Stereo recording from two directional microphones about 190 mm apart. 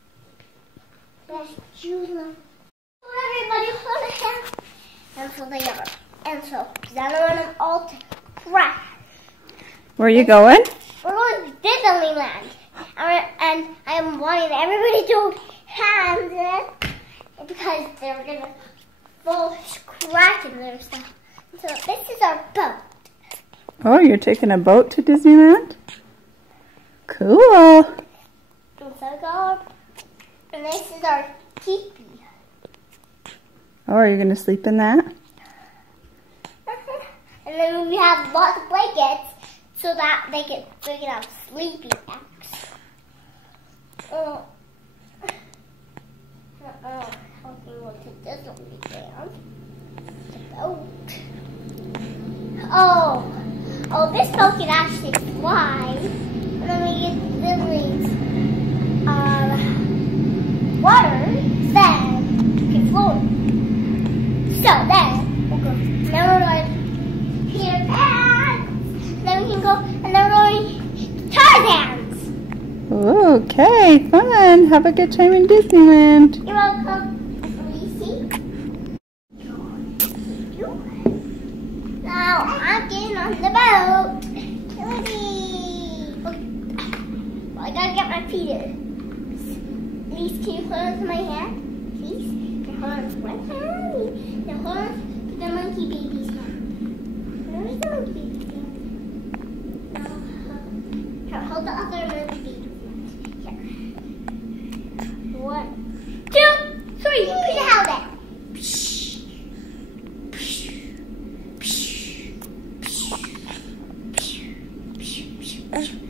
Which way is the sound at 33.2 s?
35° right (ahead or behind).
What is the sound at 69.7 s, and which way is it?
Child singing, 10° left (ahead or behind).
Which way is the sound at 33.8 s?
15° right (ahead or behind).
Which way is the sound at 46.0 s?
35° right (ahead or behind).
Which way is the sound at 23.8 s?
10° right (ahead or behind).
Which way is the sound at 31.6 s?
35° right (ahead or behind).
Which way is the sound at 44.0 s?
35° right (ahead or behind).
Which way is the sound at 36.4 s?
35° right (ahead or behind).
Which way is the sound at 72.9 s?
20° right (ahead or behind).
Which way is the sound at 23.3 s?
25° right (ahead or behind).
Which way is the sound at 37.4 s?
10° left (ahead or behind).